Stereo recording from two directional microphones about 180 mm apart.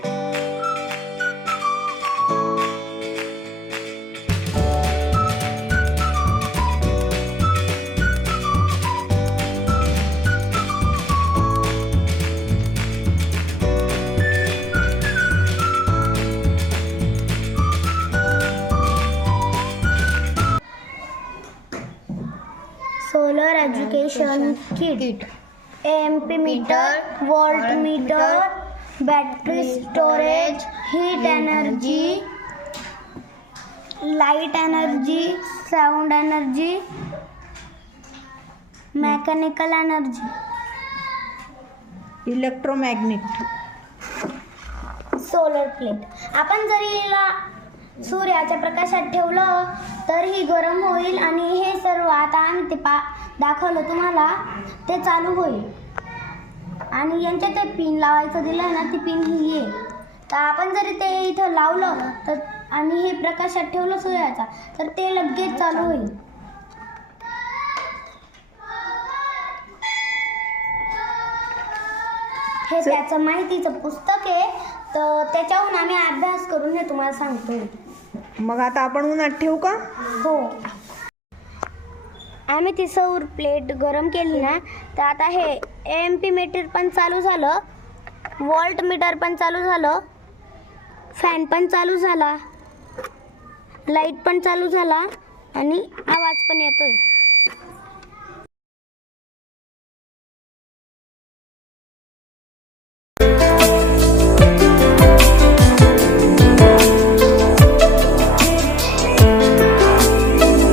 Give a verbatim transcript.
Solar education kit, ammeter, voltmeter, battery storage, heat energy, light energy, sound energy, mechanical energy, electromagnet, solar plate. आपण जरी याला सूर्याच्या प्रकाशात ठेवलं तर ही गरम होईल आणि हे सर्व आता आम्ही ते पा दाखवलं तुम्हाला ते चालू होईल. आणि यांच्या ते पिन लावायचं दिलं ना ती पिन ही आहे. तर आपण जरी ते इथं लावलं तर आणि हे प्रकाशात ठेवलं सूर्याचा तर ते लगेच चालू होईल. हे त्याचं माहितीचं पुस्तक आहे तर त्याच्याहून आम्ही अभ्यास करून हे तुम्हाला सांगतो. मग आता आपण उन्हात ठेवू का? हो. आम्ही ती सौर प्लेट गरम केली ना तर आता हे एम्पीमीटर पण चालू झालं, व्होल्ट मीटर पण चालू झालं, फॅन पण चालू झाला, लाईट पण चालू झाला आणि आवाज पण येतोय.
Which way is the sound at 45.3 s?
35° right (ahead or behind).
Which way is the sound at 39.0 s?
40° right (ahead or behind).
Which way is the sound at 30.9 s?
40° right (ahead or behind).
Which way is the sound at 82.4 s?
30° left (ahead or behind).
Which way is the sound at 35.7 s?
45° right (ahead or behind).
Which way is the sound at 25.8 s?
40° right (ahead or behind).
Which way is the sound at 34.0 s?
45° right (ahead or behind).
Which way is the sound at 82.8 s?
35° left (ahead or behind).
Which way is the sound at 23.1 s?
40° right (ahead or behind).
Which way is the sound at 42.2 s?
5° right (ahead or behind).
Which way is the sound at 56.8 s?
30° right (ahead or behind).